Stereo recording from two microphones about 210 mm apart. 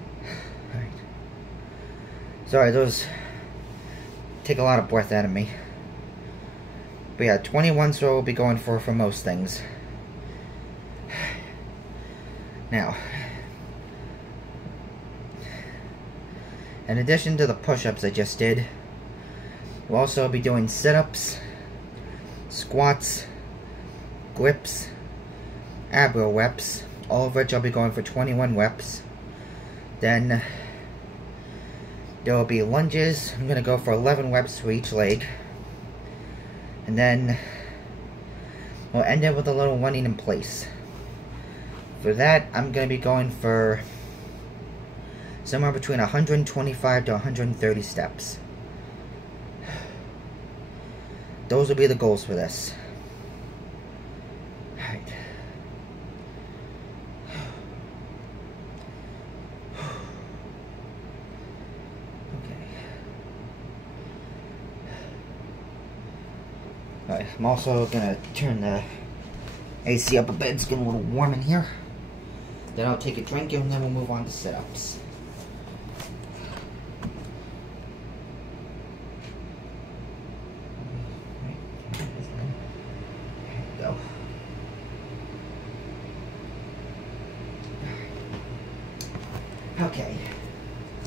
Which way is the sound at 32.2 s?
5° left (ahead or behind).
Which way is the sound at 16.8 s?
5° left (ahead or behind).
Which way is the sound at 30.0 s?
5° left (ahead or behind).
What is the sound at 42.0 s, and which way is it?
Speech, 5° left (ahead or behind).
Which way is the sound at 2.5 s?
5° left (ahead or behind).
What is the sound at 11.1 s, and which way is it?
Gasp, 5° left (ahead or behind).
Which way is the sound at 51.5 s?
5° left (ahead or behind).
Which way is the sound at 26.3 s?
5° left (ahead or behind).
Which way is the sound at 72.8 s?
25° left (ahead or behind).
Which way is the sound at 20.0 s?
5° left (ahead or behind).